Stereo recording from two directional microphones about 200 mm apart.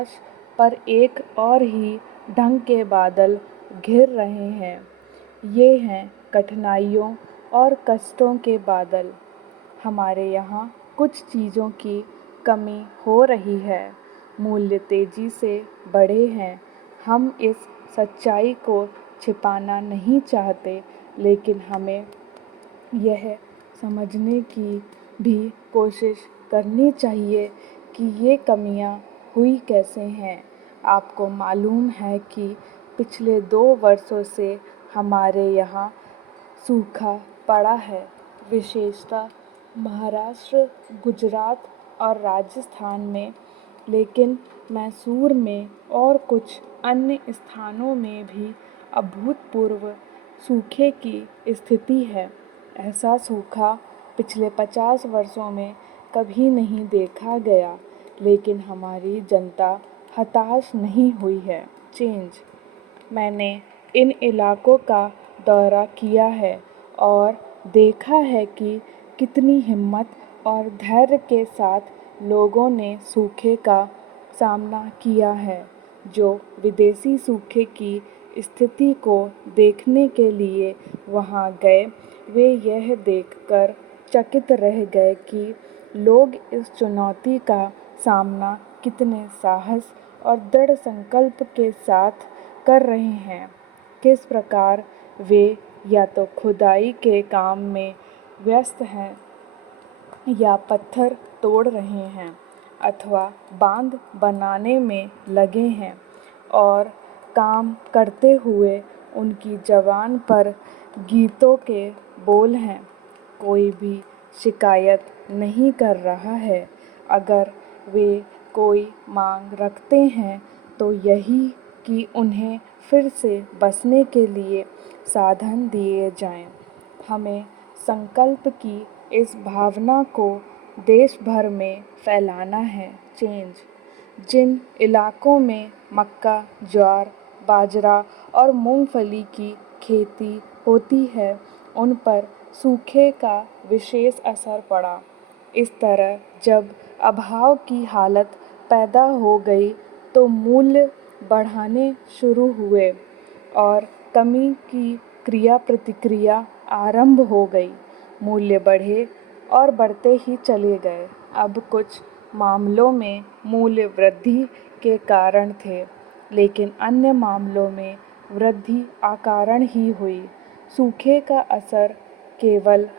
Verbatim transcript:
पर एक और ही ढंग के बादल घिर रहे हैं। ये हैं कठिनाइयों और कष्टों के बादल। हमारे यहाँ कुछ चीज़ों की कमी हो रही है, मूल्य तेज़ी से बढ़े हैं। हम इस सच्चाई को छिपाना नहीं चाहते, लेकिन हमें यह समझने की भी कोशिश करनी चाहिए कि ये कमियां हुई कैसे हैं। आपको मालूम है कि पिछले दो वर्षों से हमारे यहाँ सूखा पड़ा है, विशेषतः महाराष्ट्र, गुजरात और राजस्थान में, लेकिन मैसूर में और कुछ अन्य स्थानों में भी अभूतपूर्व सूखे की स्थिति है। ऐसा सूखा पिछले पचास वर्षों में कभी नहीं देखा गया, लेकिन हमारी जनता हताश नहीं हुई है। चेंज मैंने इन इलाकों का दौरा किया है और देखा है कि कितनी हिम्मत और धैर्य के साथ लोगों ने सूखे का सामना किया है। जो विदेशी सूखे की स्थिति को देखने के लिए वहां गए, वे यह देखकर चकित रह गए कि लोग इस चुनौती का सामना कितने साहस और दृढ़ संकल्प के साथ कर रहे हैं। किस प्रकार वे या तो खुदाई के काम में व्यस्त हैं, या पत्थर तोड़ रहे हैं, अथवा बांध बनाने में लगे हैं, और काम करते हुए उनकी ज़बान पर गीतों के बोल हैं। कोई भी शिकायत नहीं कर रहा है। अगर वे कोई मांग रखते हैं तो यही कि उन्हें फिर से बसने के लिए साधन दिए जाएं। हमें संकल्प की इस भावना को देश भर में फैलाना है। चेंज जिन इलाकों में मक्का, ज्वार, बाजरा और मूंगफली की खेती होती है, उन पर सूखे का विशेष असर पड़ा। इस तरह जब अभाव की हालत पैदा हो गई तो मूल्य बढ़ाने शुरू हुए और कमी की क्रिया प्रतिक्रिया आरंभ हो गई। मूल्य बढ़े और बढ़ते ही चले गए। अब कुछ मामलों में मूल्य वृद्धि के कारण थे, लेकिन अन्य मामलों में वृद्धि अकारण ही हुई। सूखे का असर केवल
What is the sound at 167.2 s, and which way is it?
Speech, 30° right (ahead or behind).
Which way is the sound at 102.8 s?
40° right (ahead or behind).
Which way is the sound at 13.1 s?
40° right (ahead or behind).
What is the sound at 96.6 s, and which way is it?
Speech, 40° right (ahead or behind).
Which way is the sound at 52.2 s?
40° right (ahead or behind).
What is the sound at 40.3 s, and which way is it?
A woman's voice, 30° right (ahead or behind).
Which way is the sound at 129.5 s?
35° right (ahead or behind).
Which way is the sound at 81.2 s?
35° right (ahead or behind).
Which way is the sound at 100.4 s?
35° right (ahead or behind).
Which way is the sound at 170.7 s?
40° right (ahead or behind).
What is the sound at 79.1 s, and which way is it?
A woman's voice, 30° right (ahead or behind).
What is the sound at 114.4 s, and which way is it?
Speech, 40° right (ahead or behind).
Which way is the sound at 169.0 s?
40° right (ahead or behind).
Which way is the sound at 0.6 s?
35° right (ahead or behind).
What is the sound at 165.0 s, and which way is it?
Speech, 40° right (ahead or behind).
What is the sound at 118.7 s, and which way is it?
Speech, 30° right (ahead or behind).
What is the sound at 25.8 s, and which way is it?
Speech, 35° right (ahead or behind).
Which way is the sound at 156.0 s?
40° right (ahead or behind).